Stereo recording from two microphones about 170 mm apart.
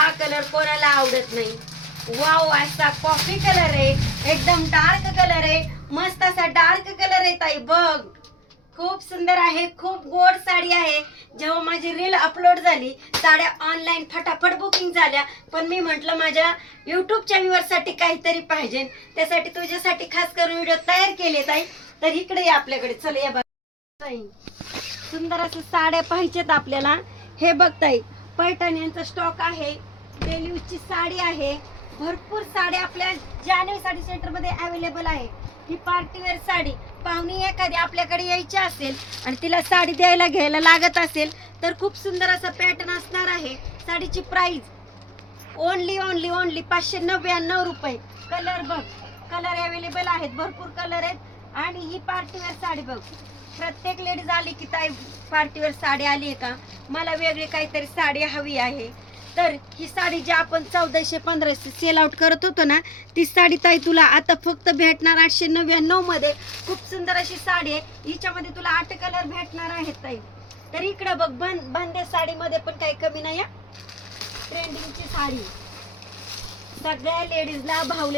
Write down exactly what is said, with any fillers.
हा कलर कोणाला आवडत नाही. वाव, असा कॉफी कलर आहे, एकदम डार्क कलर आहे, मस्त असा डार्क कलर आहे ताई. बघ, खूप सुंदर आहे, खूप गोड साडी आहे. जेव्हा माझी रील अपलोड झाली साड्या ऑनलाईन फटाफट बुकिंग झाल्या, पण मी म्हटलं माझ्या यूट्यूबच्या व्ह्यूअरसाठी काहीतरी पाहिजे, त्यासाठी तुझ्यासाठी खास करून व्हिडिओ तयार केले ताई. तर इकडे आपल्याकडे चल या बघ ताई, सुंदर असं साड्या पाहिजेत आपल्याला. हे बघ ताई, पैठण्यांचा स्टॉक आहे, डेली यूजची साडी आहे, भरपूर साड्या आपल्या जान्हवी साडी सेंटर मध्ये अवेलेबल आहे. ही पार्टीवेअर साडी पाहुणी एखादी आपल्याकडे यायची असेल आणि तिला साडी द्यायला घ्यायला लागत असेल तर खूप सुंदर असा पॅटर्न असणार आहे. साडीची प्राइस ओनली ओनली ओनली पाचशे नव्याण्णव रुपये. कलर बघ, कलर अवेलेबल आहेत, भरपूर कलर आहेत. आणि ही पार्टीवेअर साडी बघ, प्रत्येक लेडीज आली की ताई पार्टीवेअर साडी आली आहे का, मला वेगळी काहीतरी साडी हवी आहे. तर ही साडी जी आपण चौदाशे पंधराशे सेल आउट करत होतो ना, ती साडी ताई तुला आता फक्त भेटणार आठशे नव्याण्णव मध्ये. खूप सुंदर अशी साडी आहे, हिच्यामध्ये तुला आठ कलर भेटणार आहेत ताई. तर इकडे बघ, बंद बंदे साडीमध्ये पण काही कमी नाही. ट्रेंडिंगची साडी सगळ्या लेडीजला भावले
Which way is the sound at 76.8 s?
20° left (ahead or behind).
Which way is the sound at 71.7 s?
25° left (ahead or behind).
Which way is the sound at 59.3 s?
Centre (ahead or behind).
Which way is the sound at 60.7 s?
20° left (ahead or behind).